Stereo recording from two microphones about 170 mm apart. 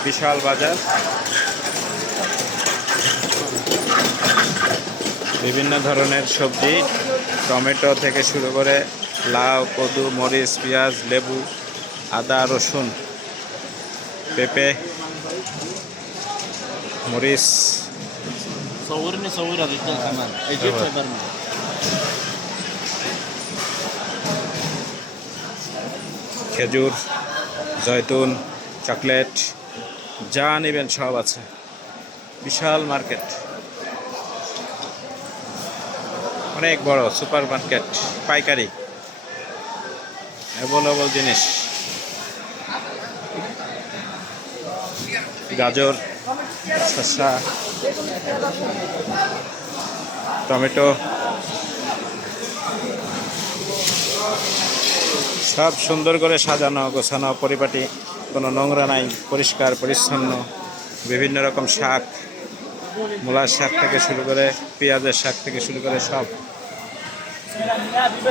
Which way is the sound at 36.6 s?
5° right (ahead or behind).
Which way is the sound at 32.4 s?
10° right (ahead or behind).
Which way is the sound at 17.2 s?
10° right (ahead or behind).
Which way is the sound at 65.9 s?
20° right (ahead or behind).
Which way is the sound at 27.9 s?
10° right (ahead or behind).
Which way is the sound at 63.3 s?
20° right (ahead or behind).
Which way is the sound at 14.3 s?
10° right (ahead or behind).